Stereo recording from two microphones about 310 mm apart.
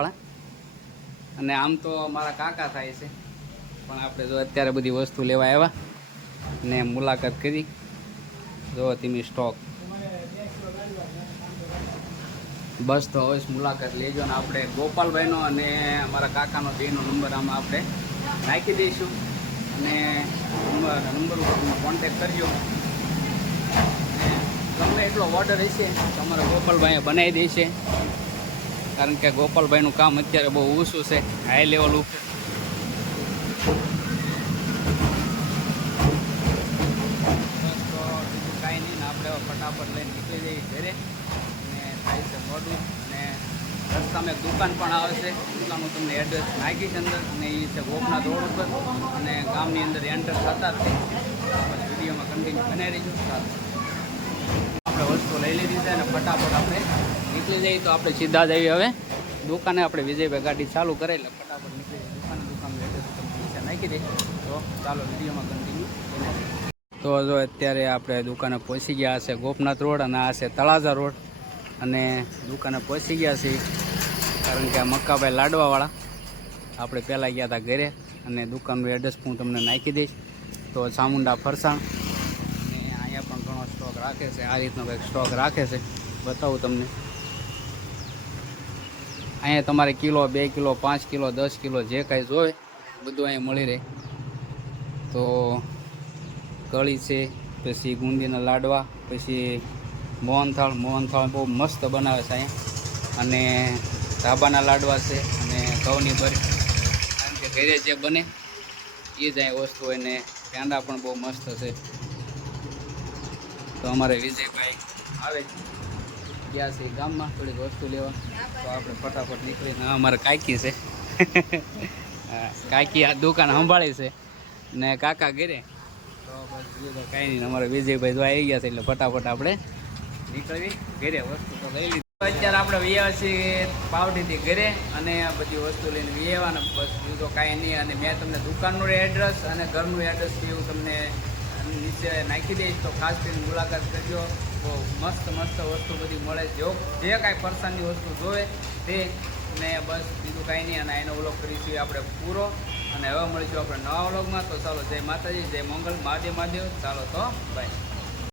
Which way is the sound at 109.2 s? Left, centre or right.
Centre.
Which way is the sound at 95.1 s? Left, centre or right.
Centre.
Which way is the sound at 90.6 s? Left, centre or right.
Centre.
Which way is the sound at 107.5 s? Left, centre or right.
Right.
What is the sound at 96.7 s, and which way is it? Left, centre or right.
Speech, centre.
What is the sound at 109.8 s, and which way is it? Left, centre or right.
Speech, centre.